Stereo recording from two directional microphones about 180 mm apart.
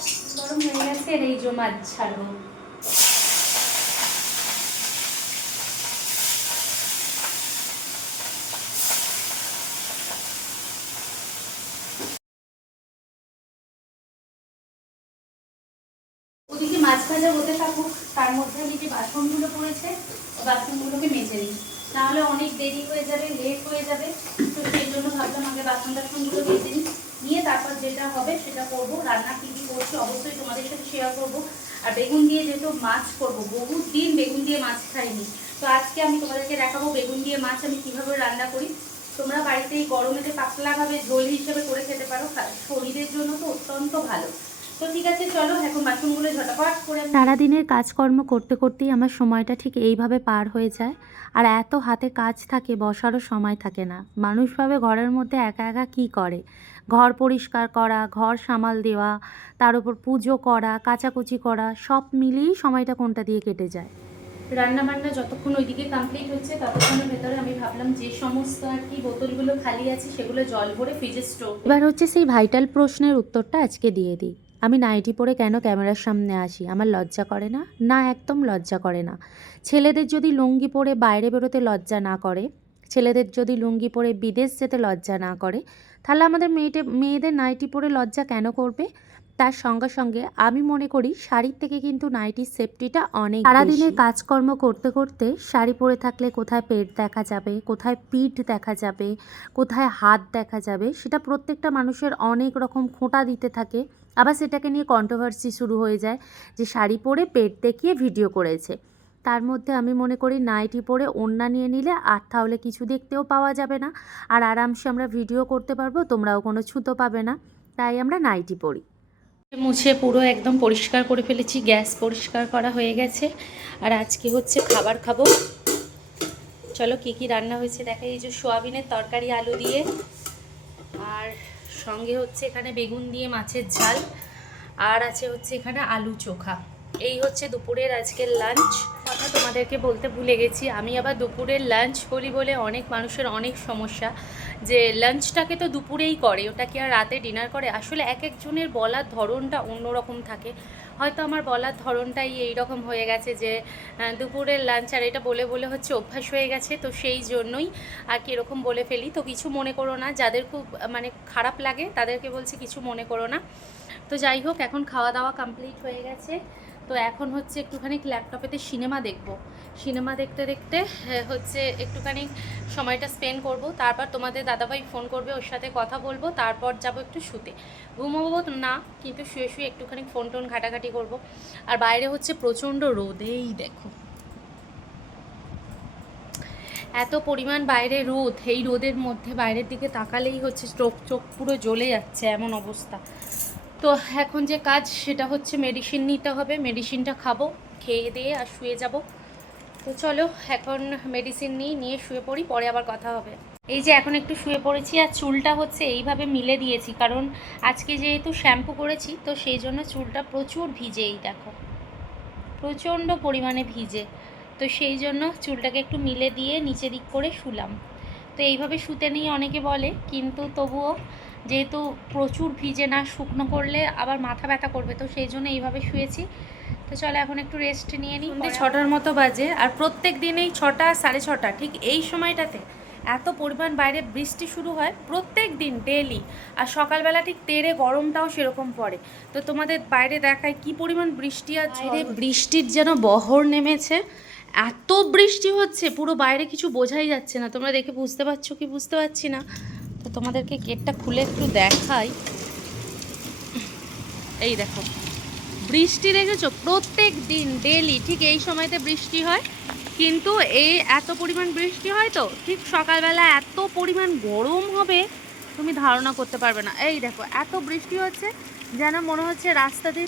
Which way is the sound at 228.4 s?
5° left (ahead or behind).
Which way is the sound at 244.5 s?
Centre (ahead or behind).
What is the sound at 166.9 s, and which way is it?
A woman's voice, centre (ahead or behind).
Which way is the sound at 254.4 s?
5° left (ahead or behind).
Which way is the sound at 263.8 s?
20° right (ahead or behind).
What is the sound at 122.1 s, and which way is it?
A woman's voice, 10° left (ahead or behind).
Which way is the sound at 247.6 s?
Centre (ahead or behind).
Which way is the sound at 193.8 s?
Centre (ahead or behind).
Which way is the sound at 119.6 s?
5° left (ahead or behind).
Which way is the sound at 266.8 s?
5° left (ahead or behind).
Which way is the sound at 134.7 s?
Centre (ahead or behind).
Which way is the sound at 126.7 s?
5° right (ahead or behind).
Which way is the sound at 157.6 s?
5° left (ahead or behind).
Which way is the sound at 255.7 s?
10° left (ahead or behind).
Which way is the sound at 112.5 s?
20° right (ahead or behind).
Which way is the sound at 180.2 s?
5° left (ahead or behind).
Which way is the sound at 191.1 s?
5° left (ahead or behind).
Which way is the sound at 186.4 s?
10° left (ahead or behind).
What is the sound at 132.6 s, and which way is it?
A woman's voice, 5° right (ahead or behind).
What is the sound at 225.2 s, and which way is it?
A woman's voice, 20° left (ahead or behind).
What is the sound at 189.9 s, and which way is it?
A woman's voice, 15° left (ahead or behind).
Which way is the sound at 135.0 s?
5° right (ahead or behind).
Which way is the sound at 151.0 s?
10° left (ahead or behind).